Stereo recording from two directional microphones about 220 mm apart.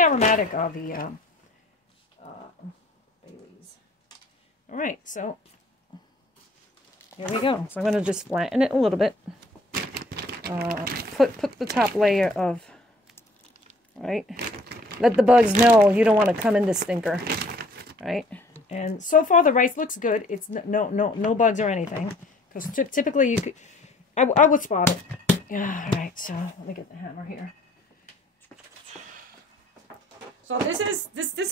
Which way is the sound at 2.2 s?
30° left (ahead or behind).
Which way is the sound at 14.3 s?
45° right (ahead or behind).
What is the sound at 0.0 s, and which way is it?
Speech, 35° left (ahead or behind).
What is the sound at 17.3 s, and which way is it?
Crumpling, 45° right (ahead or behind).